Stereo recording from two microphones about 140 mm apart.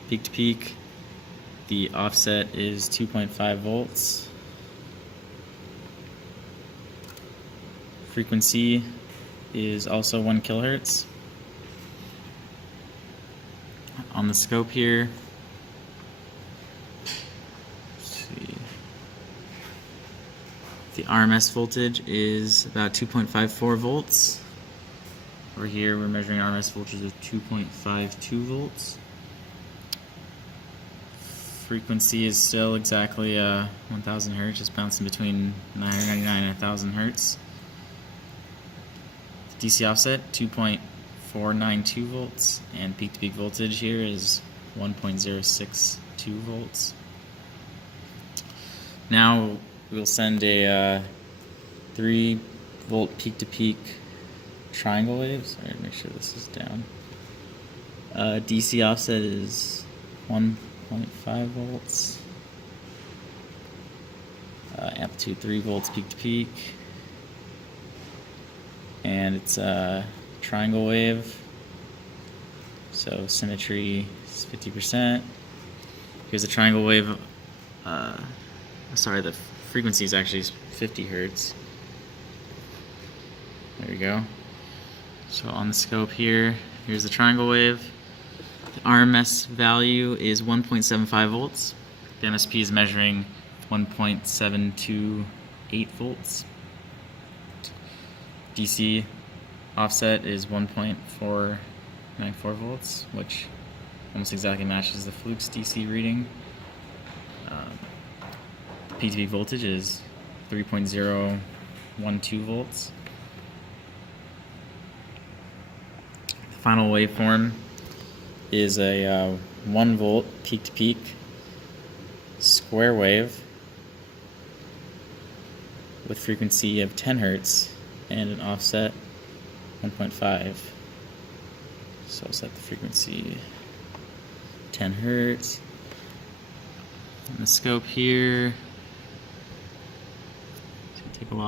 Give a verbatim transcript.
Peak to peak, the offset is two point five volts. Frequency is also one kilohertz. On the scope here, let's see, the R M S voltage is about two point five four volts. Over here we're measuring R M S voltage of two point five two volts. Frequency is still exactly uh, one thousand hertz, just bouncing between nine ninety-nine and one thousand hertz. D C offset two point four nine two volts, and peak to peak voltage here is one point zero six two volts. Now we'll send a uh, three volt peak to peak triangle wave. Sorry, make sure this is down. Uh, D C offset is one point five volts. Uh, amplitude three volts peak to peak. And it's a triangle wave, so symmetry is fifty percent. Here's a triangle wave. Uh, sorry, the frequency is actually fifty hertz. There we go. So on the scope here, here's the triangle wave. The R M S value is one point seven five volts. The M S P is measuring one point seven two eight volts. D C offset is one point four nine four volts, which almost exactly matches the Fluke's D C reading. Um, peak to peak voltage is three point zero one two volts. The final waveform is a uh, one volt peak to peak square wave with frequency of ten hertz and an offset one point five. So I'll set the frequency ten hertz. And the scope here, it's gonna take a while.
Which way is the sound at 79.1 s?
25° left (ahead or behind).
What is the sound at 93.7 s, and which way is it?
Speech, 70° left (ahead or behind).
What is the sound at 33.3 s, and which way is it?
Speech, 55° left (ahead or behind).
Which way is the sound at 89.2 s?
45° left (ahead or behind).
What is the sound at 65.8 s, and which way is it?
Speech, 50° left (ahead or behind).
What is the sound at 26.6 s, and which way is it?
Speech, 65° left (ahead or behind).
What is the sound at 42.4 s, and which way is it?
Speech, 70° left (ahead or behind).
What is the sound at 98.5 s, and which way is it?
Speech, 85° left.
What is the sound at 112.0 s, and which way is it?
Speech, 80° left.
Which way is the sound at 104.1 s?
75° left (ahead or behind).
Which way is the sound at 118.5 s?
35° left (ahead or behind).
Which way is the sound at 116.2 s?
75° left (ahead or behind).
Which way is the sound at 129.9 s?
35° left (ahead or behind).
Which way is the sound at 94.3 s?
80° left.